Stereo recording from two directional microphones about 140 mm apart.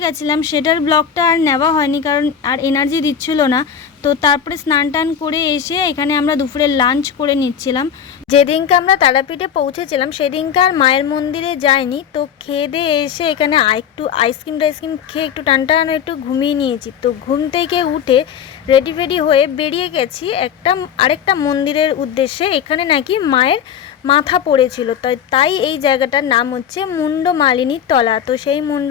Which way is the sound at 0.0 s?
20° left (ahead or behind).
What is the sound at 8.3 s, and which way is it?
Speech, 45° left (ahead or behind).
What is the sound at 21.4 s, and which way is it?
A woman's voice, 25° left (ahead or behind).